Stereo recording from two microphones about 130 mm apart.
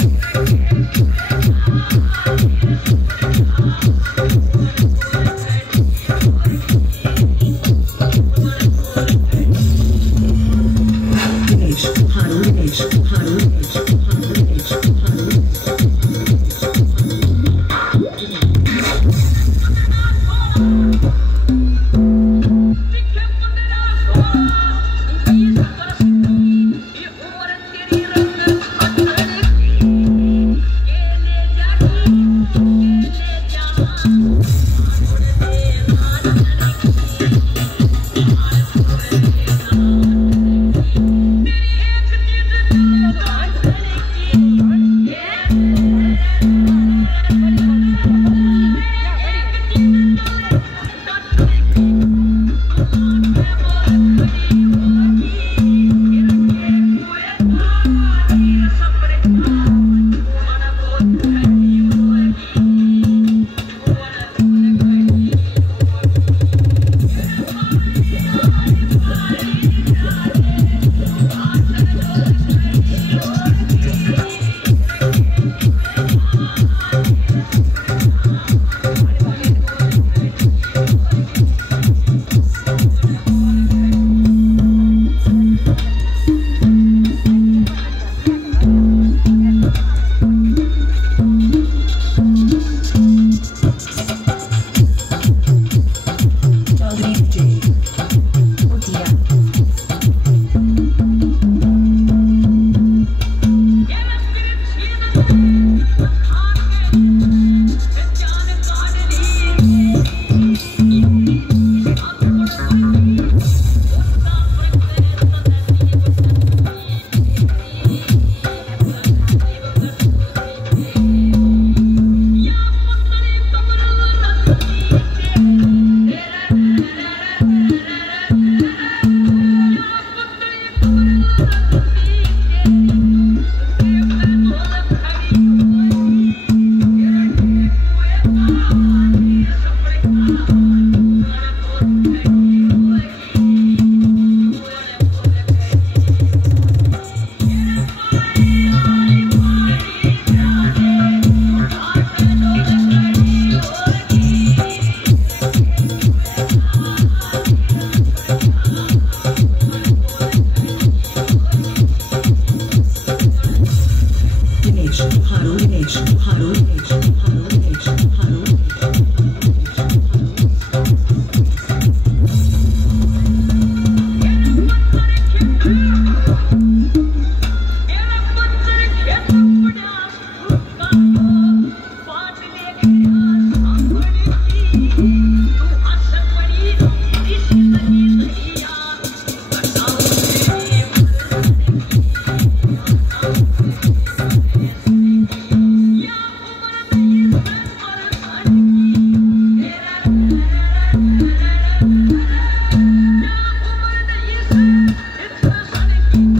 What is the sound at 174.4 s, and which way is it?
Music, 50° left (ahead or behind).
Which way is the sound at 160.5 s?
50° left (ahead or behind).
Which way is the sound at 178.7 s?
55° left (ahead or behind).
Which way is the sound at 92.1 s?
45° left (ahead or behind).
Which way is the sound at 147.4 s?
55° left (ahead or behind).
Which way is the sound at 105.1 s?
50° left (ahead or behind).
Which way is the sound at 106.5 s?
50° left (ahead or behind).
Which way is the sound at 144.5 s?
50° left (ahead or behind).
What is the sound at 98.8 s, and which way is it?
Music, 40° left (ahead or behind).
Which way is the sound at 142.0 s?
50° left (ahead or behind).